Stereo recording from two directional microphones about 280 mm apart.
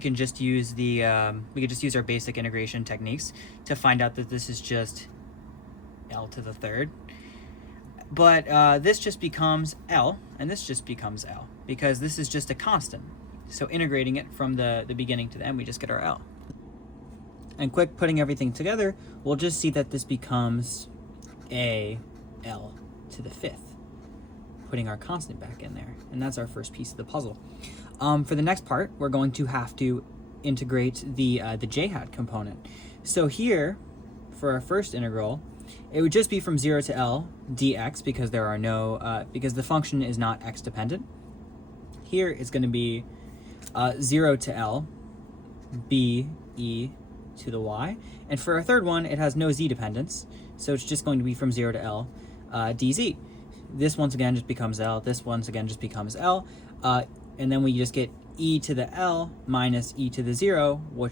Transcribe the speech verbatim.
we can just use the um, we could just use our basic integration techniques to find out that this is just L to the third. But uh, this just becomes L, and this just becomes L, because this is just a constant. So integrating it from the, the beginning to the end, we just get our L. And quick putting everything together, we'll just see that this becomes A L to the fifth, putting our constant back in there. And that's our first piece of the puzzle. Um, for the next part, we're going to have to integrate the, uh, the j-hat component. So here, for our first integral, it would just be from zero to L dx, because there are no, uh, because the function is not x dependent. Here it's going to be uh, zero to L b e to the y. And for our third one, it has no z dependence, so it's just going to be from zero to L uh, dz. This once again just becomes L, this once again just becomes L, uh, and then we just get e to the L minus e to the zero, which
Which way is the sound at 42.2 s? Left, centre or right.
Centre.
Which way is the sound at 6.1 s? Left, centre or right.
Left.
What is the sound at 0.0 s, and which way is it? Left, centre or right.
Speech, left.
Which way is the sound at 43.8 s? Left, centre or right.
Centre.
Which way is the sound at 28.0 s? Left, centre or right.
Centre.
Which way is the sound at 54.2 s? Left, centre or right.
Centre.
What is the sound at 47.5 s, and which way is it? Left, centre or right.
Speech, centre.